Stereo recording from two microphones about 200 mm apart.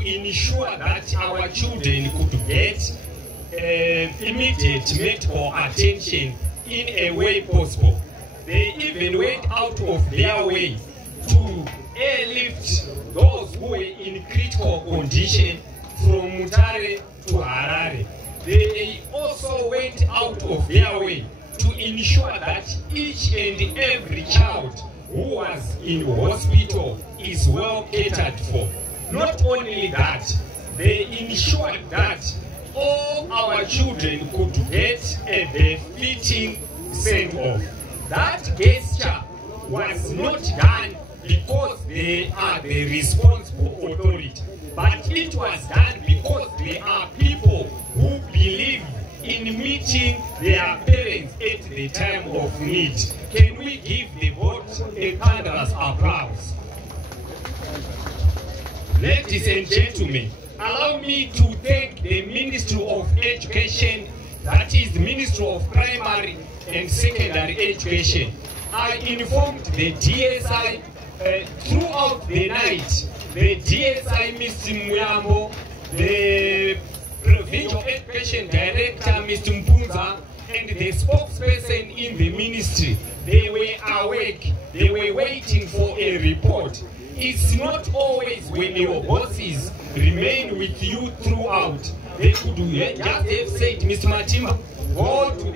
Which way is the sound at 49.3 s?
45° right (ahead or behind).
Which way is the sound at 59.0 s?
45° right (ahead or behind).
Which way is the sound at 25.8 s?
45° right (ahead or behind).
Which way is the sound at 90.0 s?
45° right (ahead or behind).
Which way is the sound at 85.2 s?
45° right (ahead or behind).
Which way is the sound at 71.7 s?
45° right (ahead or behind).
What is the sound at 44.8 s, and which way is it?
Speech, 10° right (ahead or behind).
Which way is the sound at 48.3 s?
45° right (ahead or behind).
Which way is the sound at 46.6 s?
45° right (ahead or behind).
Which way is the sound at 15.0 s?
45° right (ahead or behind).